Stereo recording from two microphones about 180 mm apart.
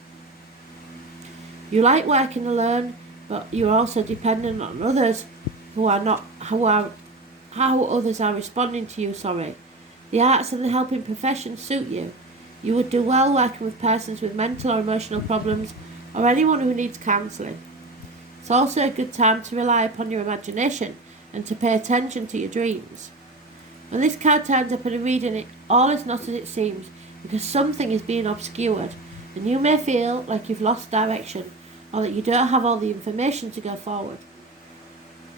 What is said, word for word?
You like working alone, but you're also dependent on others who are not who are how others are responding to you. Sorry, the arts and the helping professions suit you. You would do well working with persons with mental or emotional problems, or anyone who needs counselling. It's also a good time to rely upon your imagination and to pay attention to your dreams. When this card turns up in a reading, it all is not as it seems, because something is being obscured, and you may feel like you've lost direction, or that you don't have all the information to go forward.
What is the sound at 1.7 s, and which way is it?
A woman's voice, 40° right (ahead or behind).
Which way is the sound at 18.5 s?
40° right (ahead or behind).